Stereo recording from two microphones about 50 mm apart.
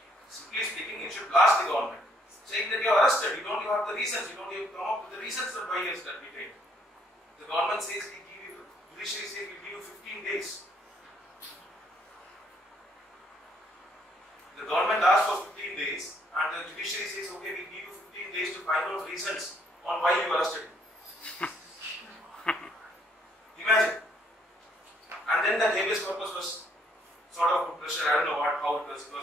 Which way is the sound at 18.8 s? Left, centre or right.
Centre.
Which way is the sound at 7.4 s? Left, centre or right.
Centre.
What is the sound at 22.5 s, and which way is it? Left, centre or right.
Cat, centre.